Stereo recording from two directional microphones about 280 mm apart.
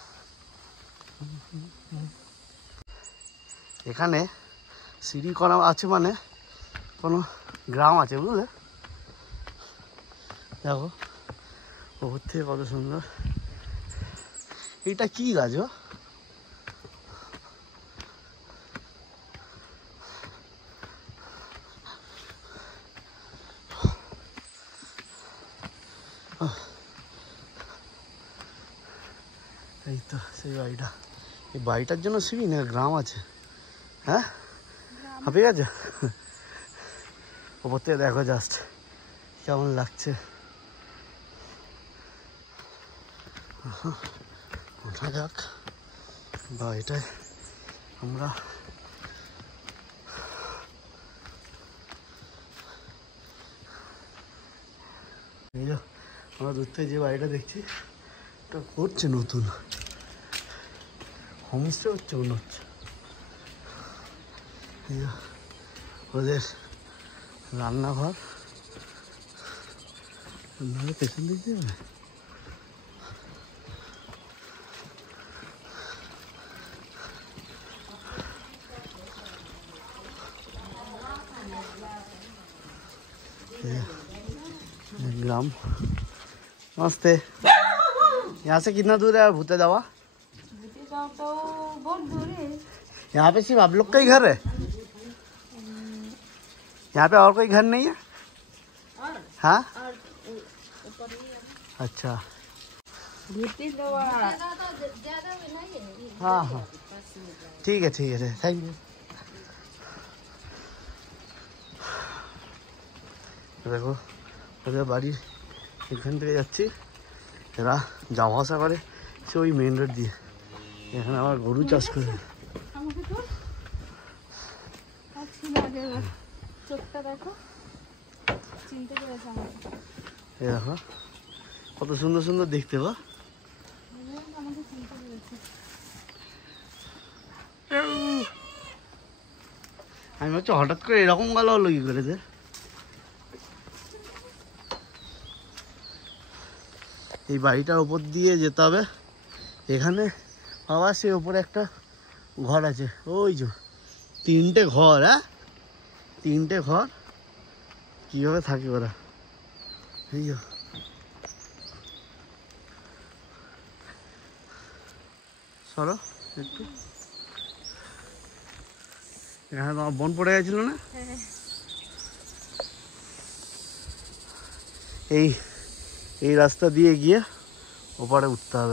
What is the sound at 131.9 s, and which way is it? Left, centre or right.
Speech, centre.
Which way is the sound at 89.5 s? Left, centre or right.
Centre.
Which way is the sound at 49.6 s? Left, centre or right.
Centre.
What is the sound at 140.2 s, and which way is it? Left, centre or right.
Speech, centre.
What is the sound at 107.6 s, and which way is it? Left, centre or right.
Speech, centre.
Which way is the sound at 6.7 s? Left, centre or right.
Centre.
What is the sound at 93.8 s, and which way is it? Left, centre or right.
Speech, centre.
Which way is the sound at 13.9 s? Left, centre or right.
Centre.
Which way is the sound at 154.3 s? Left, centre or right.
Right.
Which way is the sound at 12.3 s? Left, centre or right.
Centre.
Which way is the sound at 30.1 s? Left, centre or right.
Centre.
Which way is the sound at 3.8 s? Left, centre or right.
Centre.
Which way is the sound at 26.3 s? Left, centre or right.
Centre.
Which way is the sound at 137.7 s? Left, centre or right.
Centre.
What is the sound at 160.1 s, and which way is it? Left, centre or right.
Cricket, centre.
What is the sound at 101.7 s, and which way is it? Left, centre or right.
Speech, centre.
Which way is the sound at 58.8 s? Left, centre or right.
Centre.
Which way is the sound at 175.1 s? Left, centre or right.
Centre.